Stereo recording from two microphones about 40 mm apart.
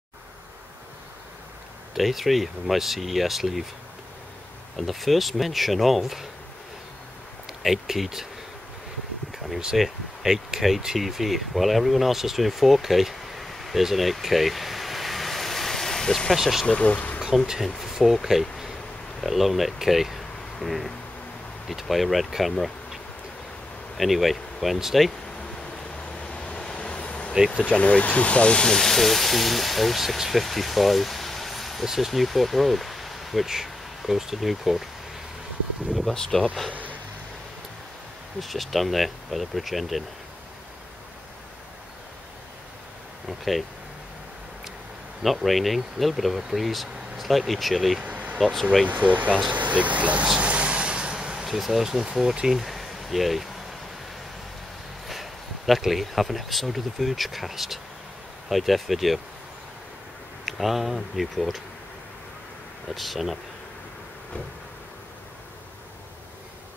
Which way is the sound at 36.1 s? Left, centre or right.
Centre.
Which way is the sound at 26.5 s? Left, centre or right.
Left.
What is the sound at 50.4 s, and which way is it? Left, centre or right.
Vehicle, right.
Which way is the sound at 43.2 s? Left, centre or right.
Centre.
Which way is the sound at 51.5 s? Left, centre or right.
Centre.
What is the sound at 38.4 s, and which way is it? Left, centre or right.
Speech, centre.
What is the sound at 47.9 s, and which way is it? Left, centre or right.
Vehicle, right.